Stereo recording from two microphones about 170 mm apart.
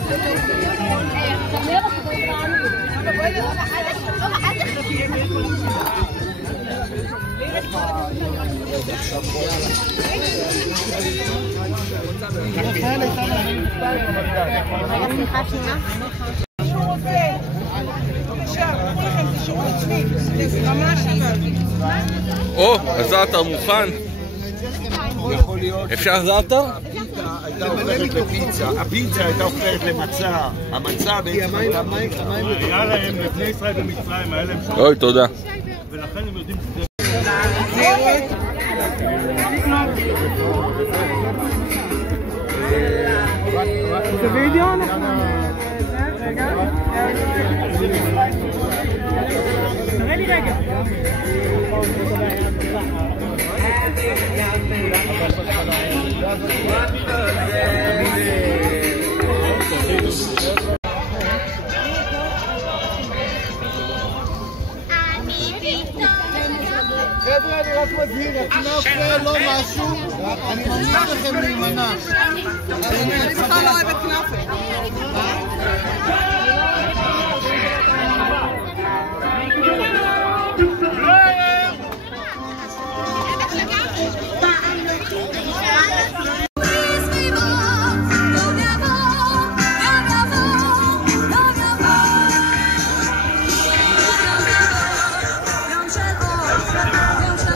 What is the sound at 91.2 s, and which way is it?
Music, 50° right (ahead or behind).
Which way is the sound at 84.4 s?
45° left (ahead or behind).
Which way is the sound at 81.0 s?
55° left (ahead or behind).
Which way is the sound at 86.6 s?
5° left (ahead or behind).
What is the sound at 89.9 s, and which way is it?
Music, 15° right (ahead or behind).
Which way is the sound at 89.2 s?
35° right (ahead or behind).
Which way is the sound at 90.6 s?
30° right (ahead or behind).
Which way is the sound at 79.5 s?
60° right (ahead or behind).